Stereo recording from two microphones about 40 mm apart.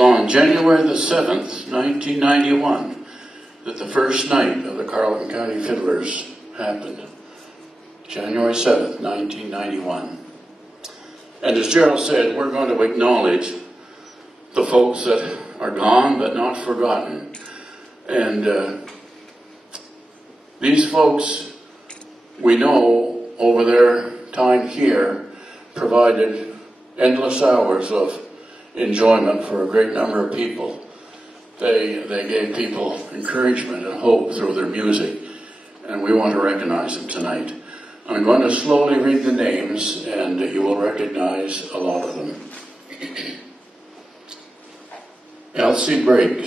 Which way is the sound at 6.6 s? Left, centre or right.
Centre.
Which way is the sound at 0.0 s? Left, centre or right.
Centre.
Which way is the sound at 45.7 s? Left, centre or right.
Centre.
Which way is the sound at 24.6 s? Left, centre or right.
Right.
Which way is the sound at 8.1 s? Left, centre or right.
Centre.